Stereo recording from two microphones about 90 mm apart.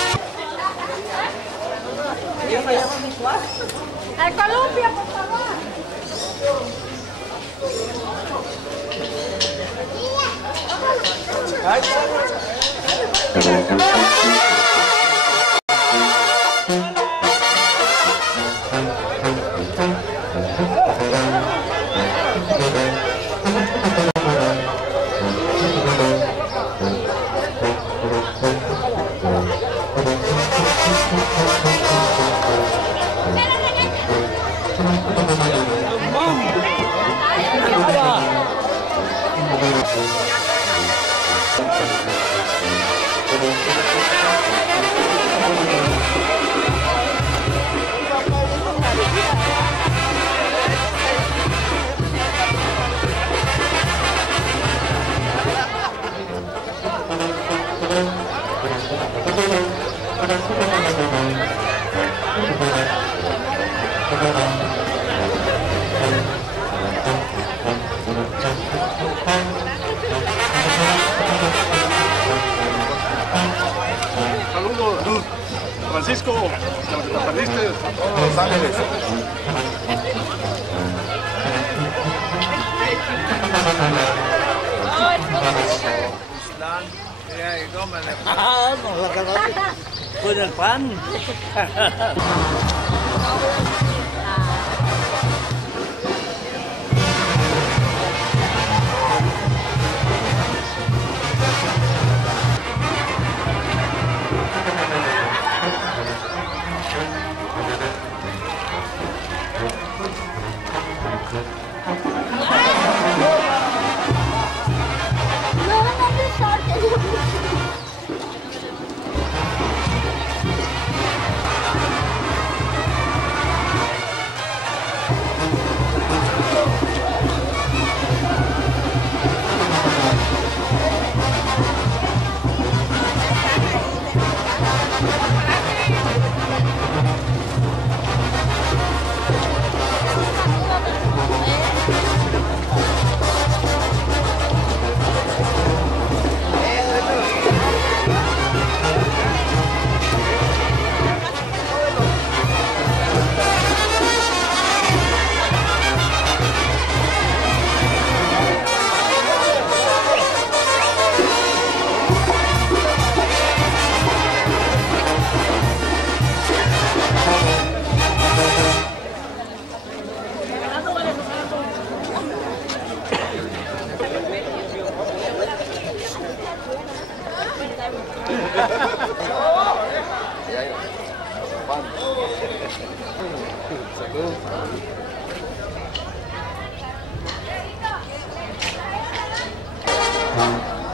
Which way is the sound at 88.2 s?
45° left (ahead or behind).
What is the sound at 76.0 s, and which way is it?
Speech, 5° left (ahead or behind).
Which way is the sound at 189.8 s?
60° left (ahead or behind).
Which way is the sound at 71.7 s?
10° right (ahead or behind).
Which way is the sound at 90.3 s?
25° left (ahead or behind).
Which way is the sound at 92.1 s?
50° left (ahead or behind).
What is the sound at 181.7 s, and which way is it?
Run, 60° left (ahead or behind).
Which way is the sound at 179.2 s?
55° left (ahead or behind).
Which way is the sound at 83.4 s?
10° right (ahead or behind).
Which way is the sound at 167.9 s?
20° left (ahead or behind).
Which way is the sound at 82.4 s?
10° right (ahead or behind).